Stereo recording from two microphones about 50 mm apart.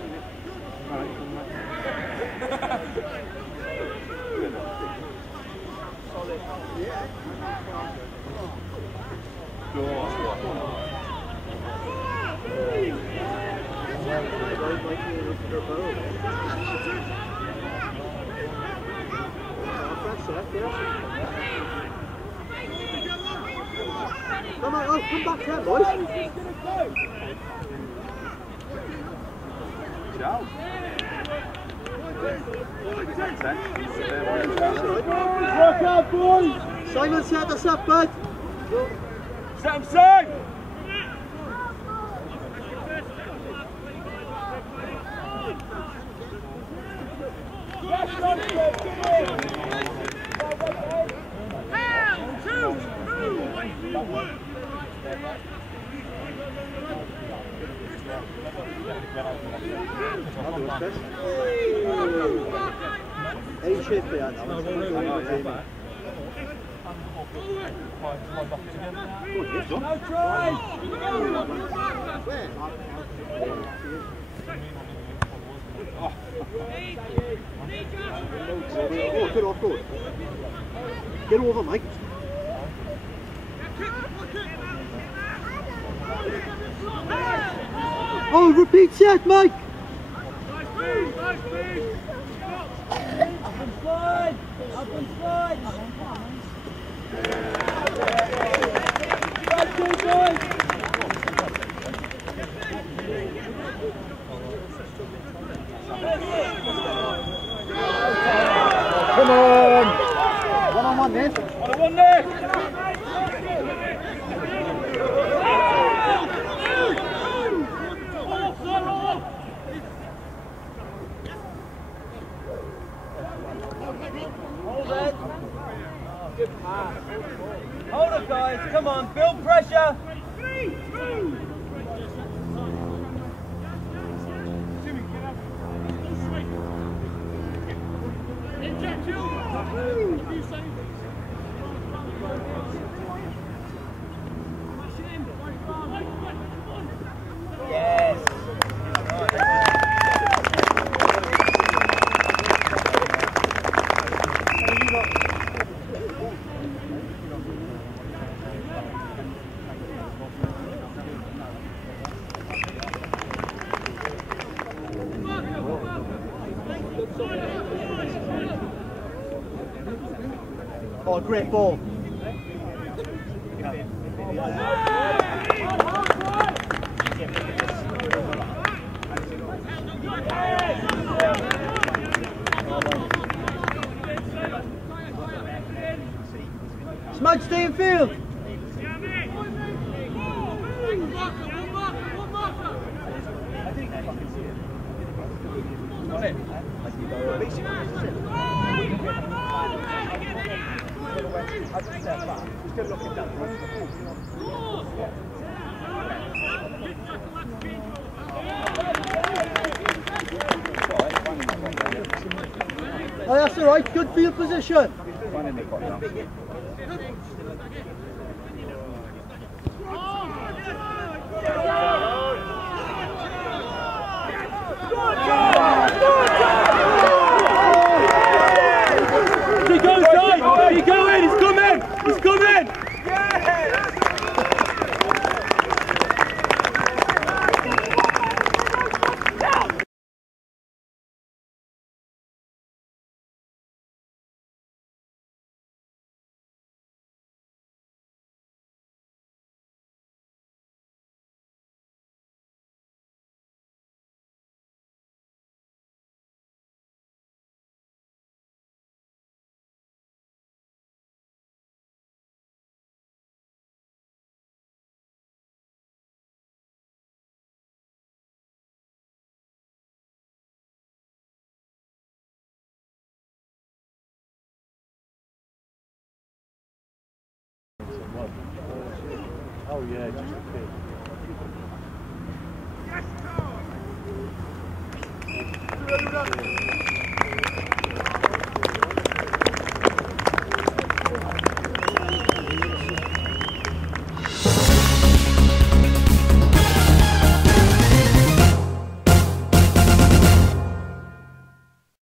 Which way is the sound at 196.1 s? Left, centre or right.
Centre.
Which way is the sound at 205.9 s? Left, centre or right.
Centre.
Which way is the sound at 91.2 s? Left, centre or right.
Centre.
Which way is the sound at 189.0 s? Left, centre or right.
Centre.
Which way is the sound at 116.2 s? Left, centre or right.
Centre.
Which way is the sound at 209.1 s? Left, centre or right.
Centre.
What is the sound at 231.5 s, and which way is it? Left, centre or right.
Run, centre.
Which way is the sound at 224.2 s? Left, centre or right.
Centre.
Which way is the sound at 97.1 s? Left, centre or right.
Centre.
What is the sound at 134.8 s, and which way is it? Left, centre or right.
Vehicle, centre.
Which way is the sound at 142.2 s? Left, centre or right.
Centre.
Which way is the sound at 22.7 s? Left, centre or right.
Centre.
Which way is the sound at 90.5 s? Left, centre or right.
Centre.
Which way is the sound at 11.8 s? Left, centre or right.
Centre.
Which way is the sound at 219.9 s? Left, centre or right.
Centre.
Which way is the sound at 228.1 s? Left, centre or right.
Centre.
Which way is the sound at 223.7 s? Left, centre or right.
Right.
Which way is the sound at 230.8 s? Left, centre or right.
Centre.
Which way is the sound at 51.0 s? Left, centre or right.
Centre.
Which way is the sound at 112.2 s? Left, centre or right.
Centre.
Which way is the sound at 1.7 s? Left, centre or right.
Centre.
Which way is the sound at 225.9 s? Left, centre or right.
Centre.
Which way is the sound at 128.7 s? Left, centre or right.
Right.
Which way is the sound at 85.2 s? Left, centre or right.
Centre.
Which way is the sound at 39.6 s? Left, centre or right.
Centre.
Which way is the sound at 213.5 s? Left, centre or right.
Left.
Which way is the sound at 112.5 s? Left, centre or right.
Centre.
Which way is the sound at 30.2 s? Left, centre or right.
Centre.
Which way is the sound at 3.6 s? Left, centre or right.
Centre.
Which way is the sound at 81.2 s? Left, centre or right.
Centre.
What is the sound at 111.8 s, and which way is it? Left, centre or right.
Run, centre.